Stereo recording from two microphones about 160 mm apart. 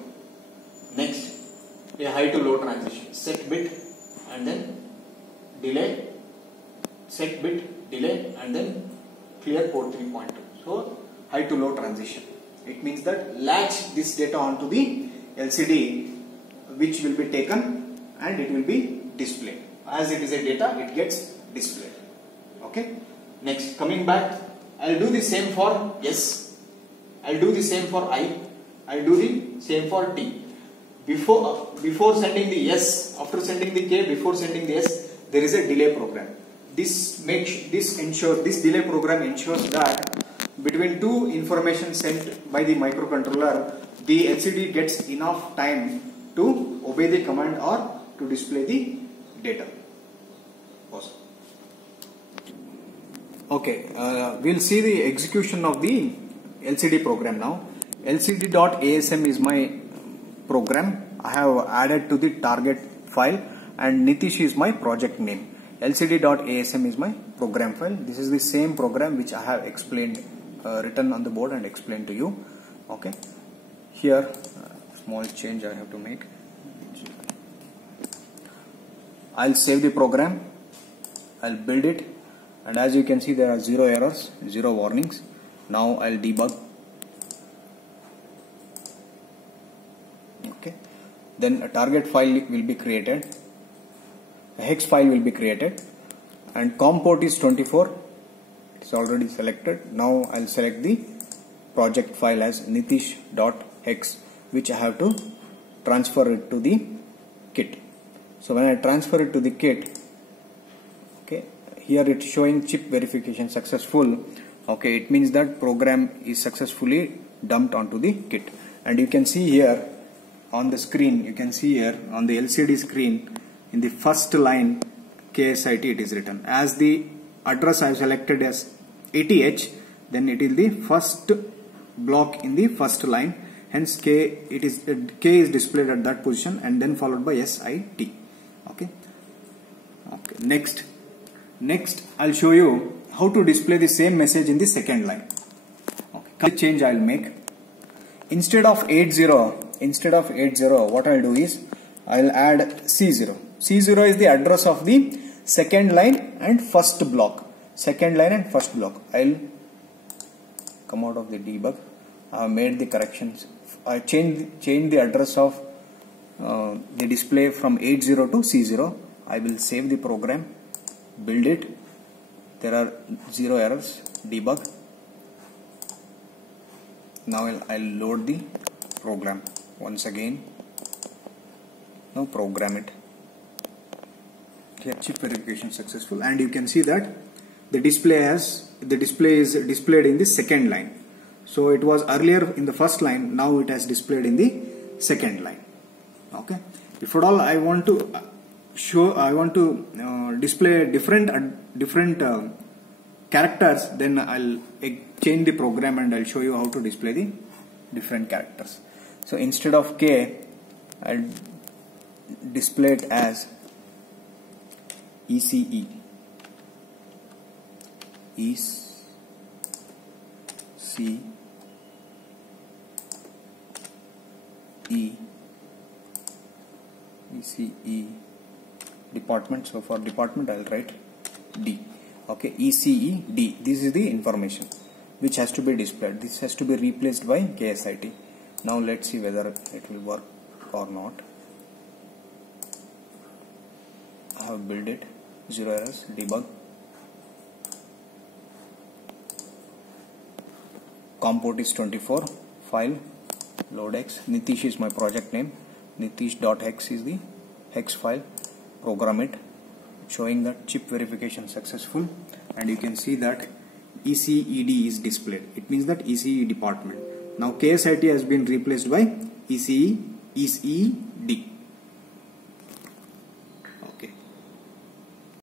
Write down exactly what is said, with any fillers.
Next, a high to low transition, set bit and then delay, set bit, delay and then clear port three point two. So high to low transition. It means that latch this data onto the L C D, which will be taken and it will be displayed. As it is a data, it gets displayed. Okay. Next, coming back, I'll do the same for S. I'll do the same for I. I'll do the same for T. Before uh, before sending the S, after sending the K, before sending the S, there is a delay program. This makes this ensures this delay program ensures that between two information sent by the microcontroller, the L C D gets enough time to obey the command or to display the data. Pause. Okay, uh, we'll see the execution of the L C D program now. L C D dot A S M is my program. I have added to the target file, and Nitish is my project name. L C D dot A S M is my program file. This is the same program which I have explained, uh, written on the board and explained to you. Okay, here uh, small change I have to make. I'll save the program, I'll build it, and as you can see there are zero errors, zero warnings. Now I'll debug. Okay, then a target file will be created, a hex file will be created, and COM port is twenty-four. It's already selected. Now I'll select the project file as nitish dot hex, which I have to transfer it to the kit. So when I transfer it to the kit, okay, here it's showing chip verification successful. Okay, it means that program is successfully dumped onto the kit. And you can see here on the screen, you can see here on the L C D screen, in the first line K S I T it is written. As the address I have selected as A T H, then it is the first block in the first line. Hence K, it is uh, K is displayed at that position, and then followed by S I T. Okay. Okay. Next, next I'll show you how to display the same message in the second line. Okay. Change I'll make. Instead of eight zero, instead of eight zero, what I'll do is I'll add C zero. C zero is the address of the second line and first block. Second line and first block. I'll come out of the debug. I have made the corrections. I changed change the address of uh, the display from eight zero to C zero. I will save the program, build it. There are zero errors. Debug. Now I'll, I'll load the program once again. Now program it. Here chip verification successful, and you can see that the display has the display is displayed in the second line. So it was earlier in the first line, now it has displayed in the second line. Okay. If at all I want to show, I want to uh, display different uh, different uh, characters, then I'll uh, change the program and I'll show you how to display the different characters. So instead of K, I'll display it as E C E. E C E. E C E department. So for department I'll write D. Okay, E C E D. This is the information which has to be displayed. This has to be replaced by K S I T. Now let's see whether it will work or not. I have built it. Zero errors. Debug. COM port is twenty-four. File. Loadex. Nitish is my project name. Nitish dot hex is the hex file. Program it. Showing that chip verification successful, and you can see that E C E D is displayed. It means that E C E department. Now K S I T has been replaced by E C E D.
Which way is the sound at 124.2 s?
55° left (ahead or behind).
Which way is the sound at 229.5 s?
45° left (ahead or behind).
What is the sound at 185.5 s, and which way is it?
A man's voice, 65° left (ahead or behind).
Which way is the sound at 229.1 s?
50° left (ahead or behind).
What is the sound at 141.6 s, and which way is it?
Speech, 50° left (ahead or behind).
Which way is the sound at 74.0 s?
15° left (ahead or behind).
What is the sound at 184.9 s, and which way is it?
Speech, 50° left (ahead or behind).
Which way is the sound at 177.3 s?
55° left (ahead or behind).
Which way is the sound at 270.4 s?
Centre (ahead or behind).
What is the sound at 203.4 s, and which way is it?
A man's voice, 50° left (ahead or behind).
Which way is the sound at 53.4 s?
45° left (ahead or behind).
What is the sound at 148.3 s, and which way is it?
A man's voice, 50° left (ahead or behind).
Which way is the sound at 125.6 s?
60° left (ahead or behind).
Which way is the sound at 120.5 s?
80° left.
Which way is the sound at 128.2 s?
50° left (ahead or behind).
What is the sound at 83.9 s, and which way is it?
A man's voice, 85° left.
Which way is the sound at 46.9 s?
10° left (ahead or behind).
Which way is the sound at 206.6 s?
60° left (ahead or behind).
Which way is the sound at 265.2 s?
50° left (ahead or behind).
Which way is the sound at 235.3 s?
50° left (ahead or behind).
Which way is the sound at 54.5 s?
25° left (ahead or behind).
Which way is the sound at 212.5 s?
65° left (ahead or behind).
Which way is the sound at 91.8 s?
45° left (ahead or behind).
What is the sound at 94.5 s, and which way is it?
Speech, 50° left (ahead or behind).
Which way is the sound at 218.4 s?
60° left (ahead or behind).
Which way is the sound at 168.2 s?
60° left (ahead or behind).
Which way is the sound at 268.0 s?
55° left (ahead or behind).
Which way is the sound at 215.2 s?
50° left (ahead or behind).